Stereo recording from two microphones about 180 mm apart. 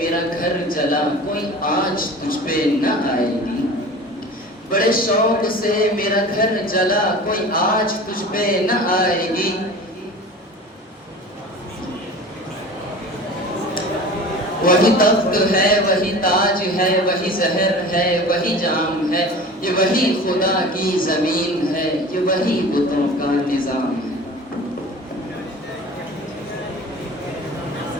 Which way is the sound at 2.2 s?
50° left (ahead or behind).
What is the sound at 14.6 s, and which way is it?
A man's voice, 55° left (ahead or behind).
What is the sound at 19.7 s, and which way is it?
A man's voice, 55° left (ahead or behind).